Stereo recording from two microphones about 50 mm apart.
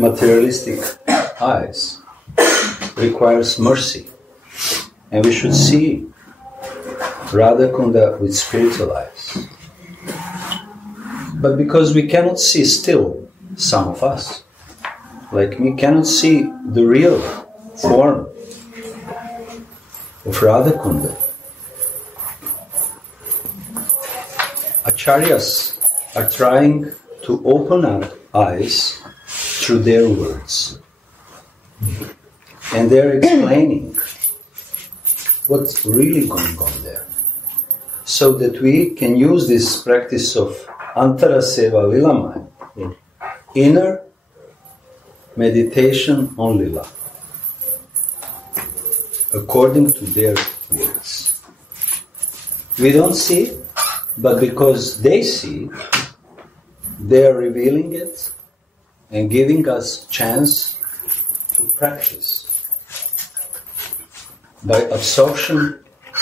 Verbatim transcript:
materialistic eyes requires mercy, and we should see Radha Kunda with spiritual eyes. But because we cannot see still, some of us, like me, cannot see the real form of Radha Kunda, Acharyas are trying to open our eyes through their words. And they're explaining what's really going on there, so that we can use this practice of Antara Seva Lilamaya, mm. inner meditation on Lila, according to their words. We don't see it, but because they see it, they are revealing it and giving us chance to practice by absorption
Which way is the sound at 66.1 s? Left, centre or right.
Left.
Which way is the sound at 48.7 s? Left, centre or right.
Centre.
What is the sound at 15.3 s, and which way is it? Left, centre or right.
Speech, centre.